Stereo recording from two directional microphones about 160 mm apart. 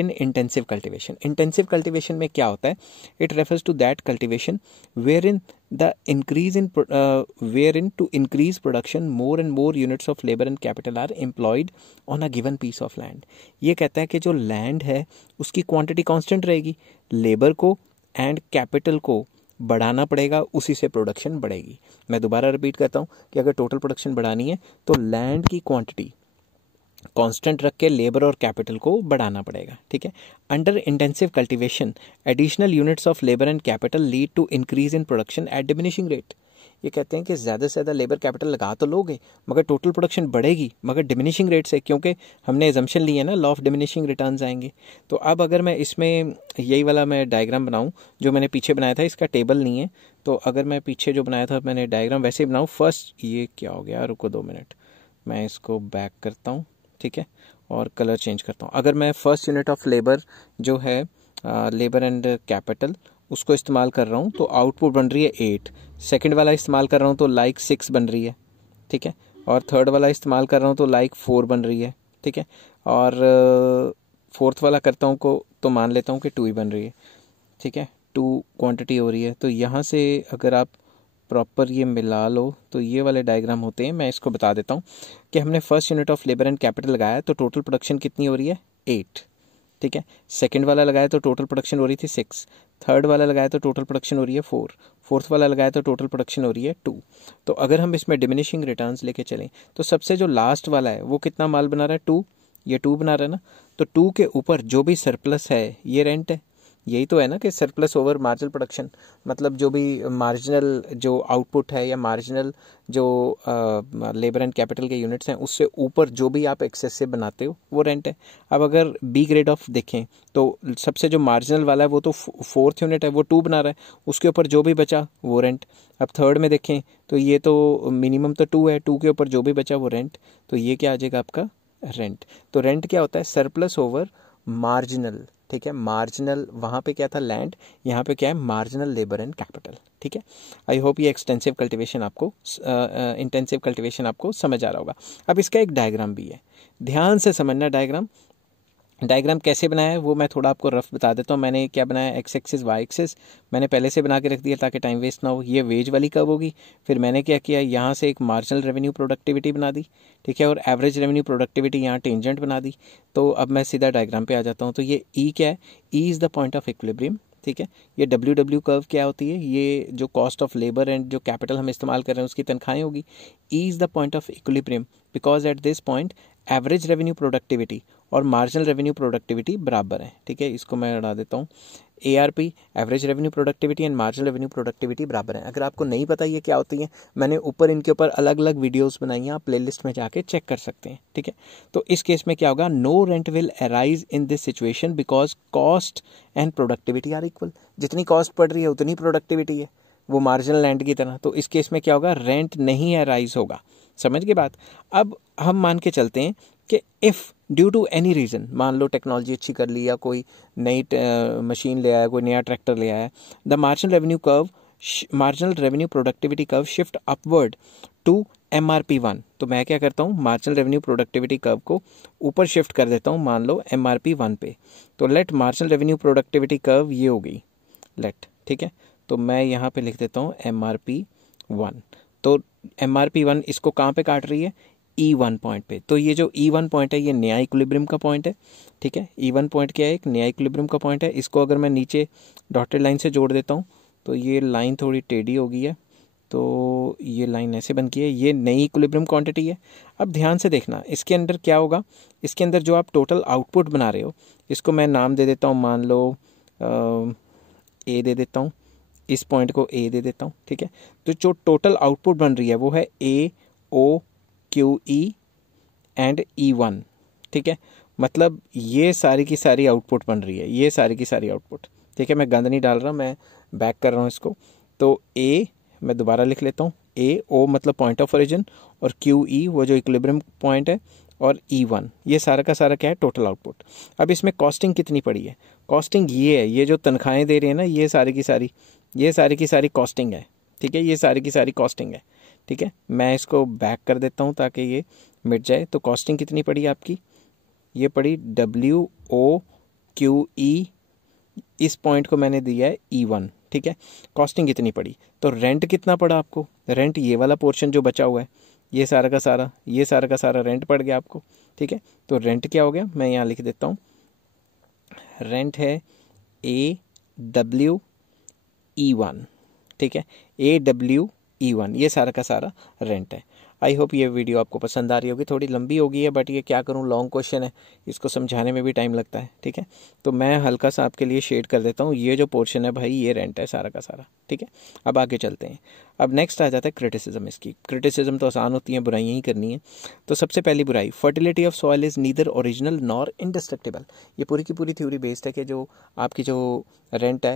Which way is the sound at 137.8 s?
40° left (ahead or behind).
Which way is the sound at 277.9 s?
50° left (ahead or behind).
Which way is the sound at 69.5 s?
50° left (ahead or behind).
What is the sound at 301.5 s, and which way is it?
Speech, 55° left (ahead or behind).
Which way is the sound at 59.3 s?
20° left (ahead or behind).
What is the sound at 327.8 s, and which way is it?
Speech, 40° left (ahead or behind).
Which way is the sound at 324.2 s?
40° left (ahead or behind).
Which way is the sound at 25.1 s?
25° left (ahead or behind).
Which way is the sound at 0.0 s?
40° left (ahead or behind).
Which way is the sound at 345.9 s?
30° left (ahead or behind).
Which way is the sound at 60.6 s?
45° left (ahead or behind).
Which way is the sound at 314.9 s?
55° left (ahead or behind).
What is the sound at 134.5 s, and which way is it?
Speech, 20° left (ahead or behind).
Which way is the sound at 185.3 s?
20° left (ahead or behind).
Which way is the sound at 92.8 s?
50° left (ahead or behind).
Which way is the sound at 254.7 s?
50° left (ahead or behind).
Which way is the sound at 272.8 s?
30° left (ahead or behind).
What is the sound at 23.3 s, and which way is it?
Speech, 25° left (ahead or behind).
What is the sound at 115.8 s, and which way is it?
Speech, 30° left (ahead or behind).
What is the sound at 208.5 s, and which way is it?
A man's voice, 30° left (ahead or behind).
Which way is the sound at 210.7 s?
35° left (ahead or behind).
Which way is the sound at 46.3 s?
55° left (ahead or behind).